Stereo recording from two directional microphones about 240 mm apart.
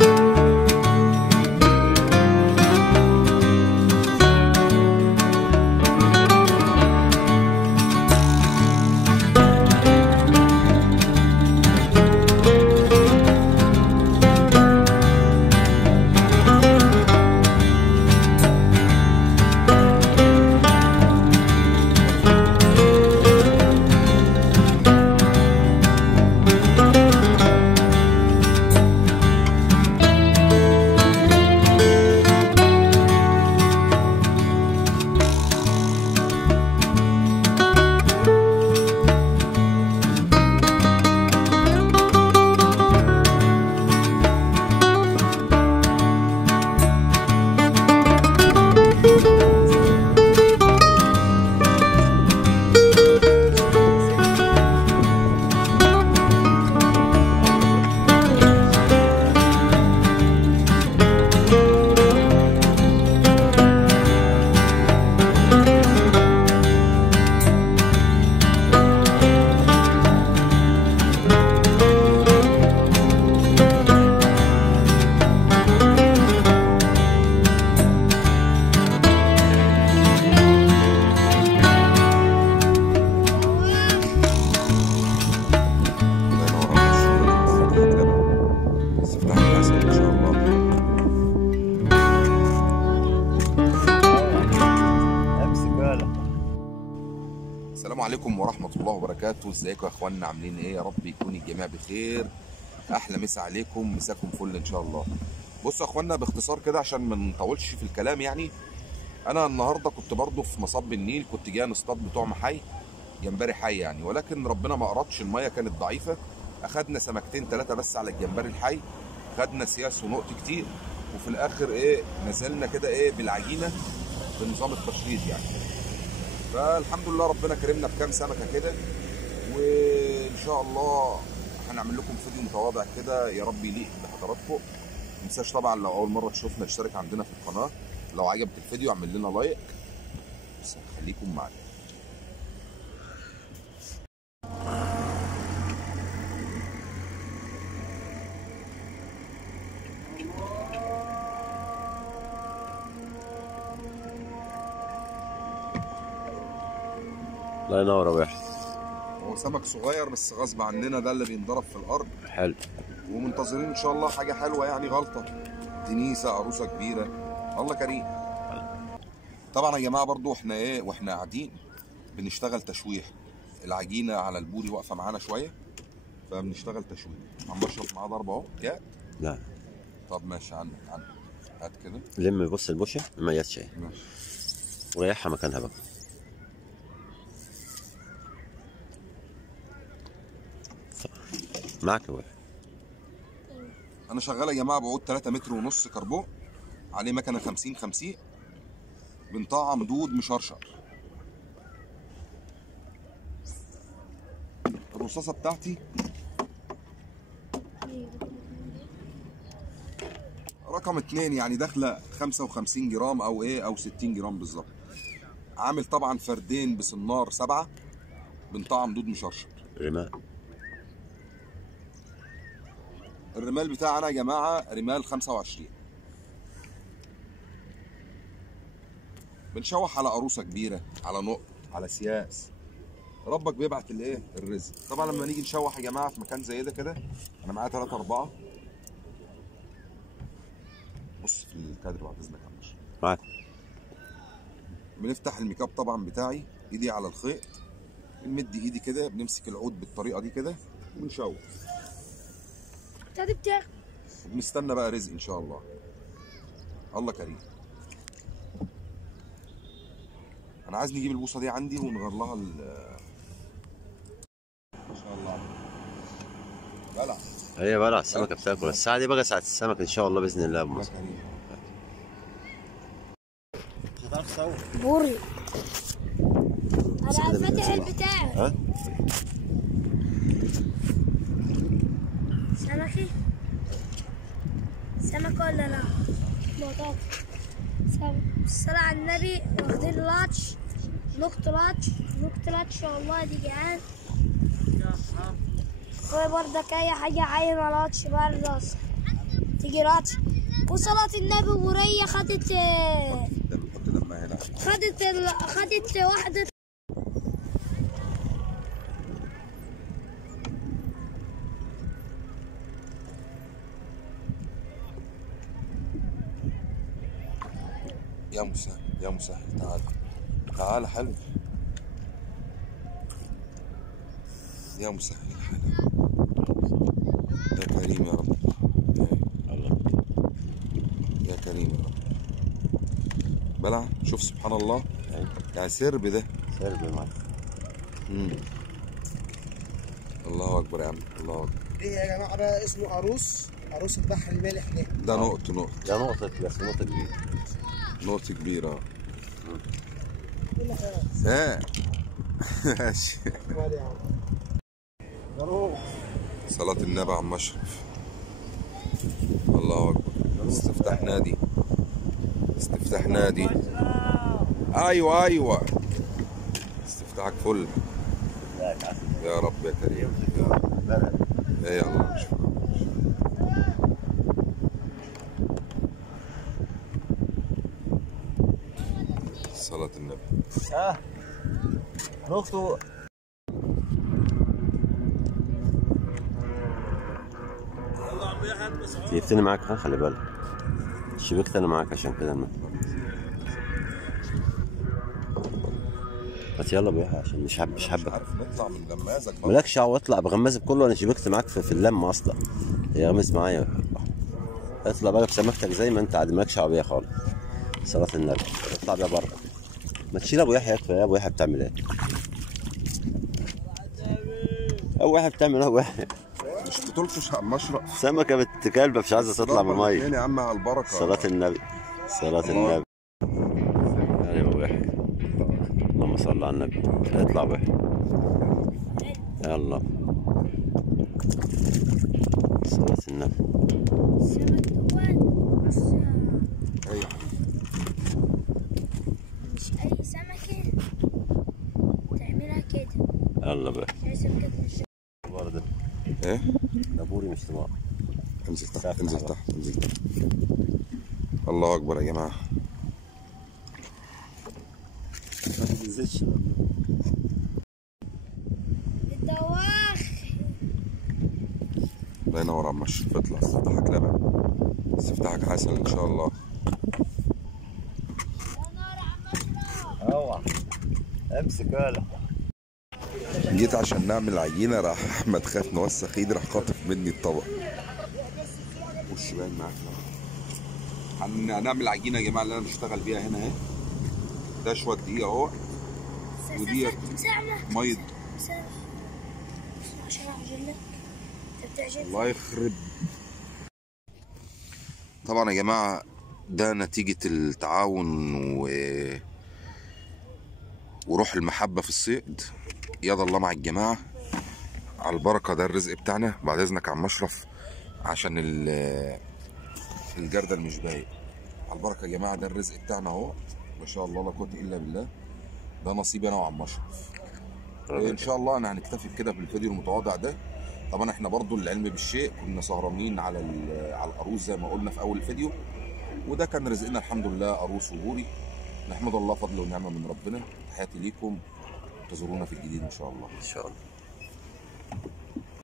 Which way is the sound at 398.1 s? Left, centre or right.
Left.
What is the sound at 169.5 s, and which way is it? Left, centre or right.
Speech, right.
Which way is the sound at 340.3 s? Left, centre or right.
Left.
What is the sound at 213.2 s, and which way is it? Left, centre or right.
A man's voice, right.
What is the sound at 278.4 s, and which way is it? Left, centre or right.
Speech, right.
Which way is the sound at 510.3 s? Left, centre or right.
Right.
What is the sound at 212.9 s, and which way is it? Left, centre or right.
Speech, centre.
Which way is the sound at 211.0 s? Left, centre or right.
Right.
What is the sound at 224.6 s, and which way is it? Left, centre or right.
A man's voice, right.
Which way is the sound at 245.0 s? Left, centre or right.
Centre.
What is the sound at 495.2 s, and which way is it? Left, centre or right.
Speech, centre.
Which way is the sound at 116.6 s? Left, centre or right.
Centre.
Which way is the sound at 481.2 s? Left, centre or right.
Centre.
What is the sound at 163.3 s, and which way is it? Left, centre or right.
Speech, centre.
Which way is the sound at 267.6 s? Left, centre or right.
Centre.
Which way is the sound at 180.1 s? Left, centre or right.
Centre.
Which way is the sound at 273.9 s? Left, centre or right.
Right.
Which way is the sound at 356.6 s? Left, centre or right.
Centre.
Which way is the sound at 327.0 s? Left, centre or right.
Left.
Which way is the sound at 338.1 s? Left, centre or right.
Left.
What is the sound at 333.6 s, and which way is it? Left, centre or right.
Speech, left.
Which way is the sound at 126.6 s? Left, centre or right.
Centre.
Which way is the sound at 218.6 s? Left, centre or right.
Right.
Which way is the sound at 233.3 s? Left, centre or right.
Centre.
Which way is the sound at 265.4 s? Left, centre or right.
Left.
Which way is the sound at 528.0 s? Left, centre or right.
Right.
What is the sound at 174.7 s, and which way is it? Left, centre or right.
Speech, centre.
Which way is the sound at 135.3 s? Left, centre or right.
Centre.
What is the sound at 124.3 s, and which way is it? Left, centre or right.
Speech, right.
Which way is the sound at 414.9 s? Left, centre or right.
Left.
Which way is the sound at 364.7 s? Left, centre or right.
Centre.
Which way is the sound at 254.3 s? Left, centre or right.
Centre.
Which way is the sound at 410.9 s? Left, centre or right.
Left.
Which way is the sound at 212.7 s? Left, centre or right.
Right.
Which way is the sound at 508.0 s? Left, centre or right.
Right.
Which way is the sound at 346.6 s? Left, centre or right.
Left.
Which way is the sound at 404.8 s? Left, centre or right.
Centre.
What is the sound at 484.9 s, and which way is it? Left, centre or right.
Speech, centre.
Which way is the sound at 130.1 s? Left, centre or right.
Centre.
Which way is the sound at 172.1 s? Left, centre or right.
Right.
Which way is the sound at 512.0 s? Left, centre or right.
Right.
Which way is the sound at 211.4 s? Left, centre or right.
Centre.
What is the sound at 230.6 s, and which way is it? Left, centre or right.
Speech, centre.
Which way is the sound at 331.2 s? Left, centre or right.
Left.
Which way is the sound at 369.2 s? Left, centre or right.
Centre.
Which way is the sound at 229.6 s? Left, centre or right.
Right.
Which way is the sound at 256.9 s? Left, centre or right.
Centre.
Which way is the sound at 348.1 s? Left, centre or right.
Left.